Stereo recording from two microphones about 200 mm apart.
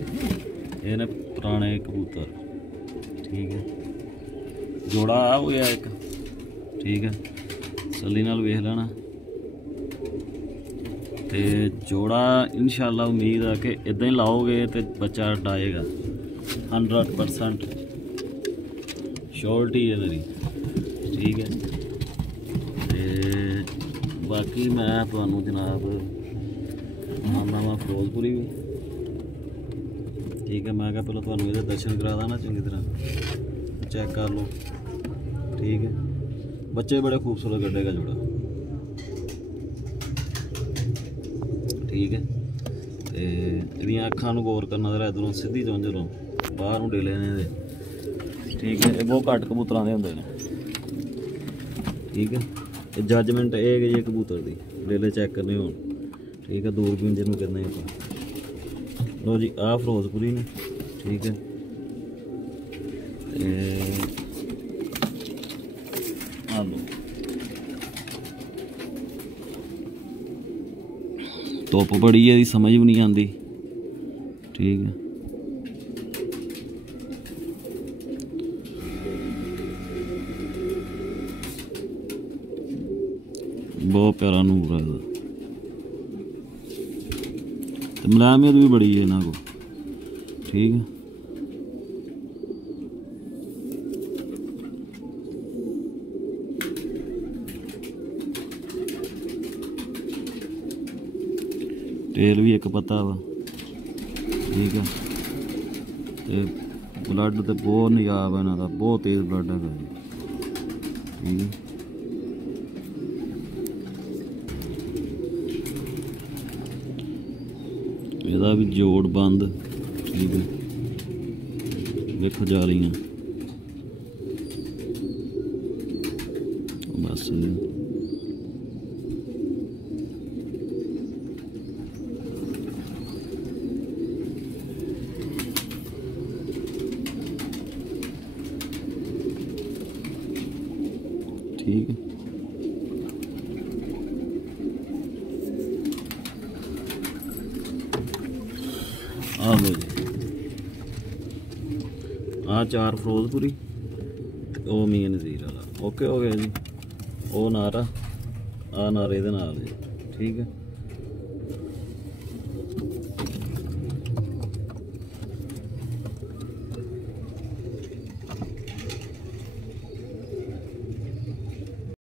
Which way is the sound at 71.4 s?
35° right (ahead or behind).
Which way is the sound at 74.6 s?
30° right (ahead or behind).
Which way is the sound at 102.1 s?
35° right (ahead or behind).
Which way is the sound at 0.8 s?
10° left (ahead or behind).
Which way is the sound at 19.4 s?
35° left (ahead or behind).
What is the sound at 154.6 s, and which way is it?
Speech, 5° left (ahead or behind).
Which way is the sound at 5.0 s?
15° left (ahead or behind).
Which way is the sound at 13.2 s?
30° left (ahead or behind).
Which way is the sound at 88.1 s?
30° right (ahead or behind).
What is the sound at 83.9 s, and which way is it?
Speech, 30° right (ahead or behind).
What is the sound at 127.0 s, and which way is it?
Bird, 30° right (ahead or behind).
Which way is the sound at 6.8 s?
5° left (ahead or behind).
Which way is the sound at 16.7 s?
35° left (ahead or behind).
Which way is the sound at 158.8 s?
15° left (ahead or behind).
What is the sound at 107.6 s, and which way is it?
Speech, 20° right (ahead or behind).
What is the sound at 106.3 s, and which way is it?
Speech, 25° right (ahead or behind).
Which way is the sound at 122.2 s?
30° right (ahead or behind).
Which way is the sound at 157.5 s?
10° left (ahead or behind).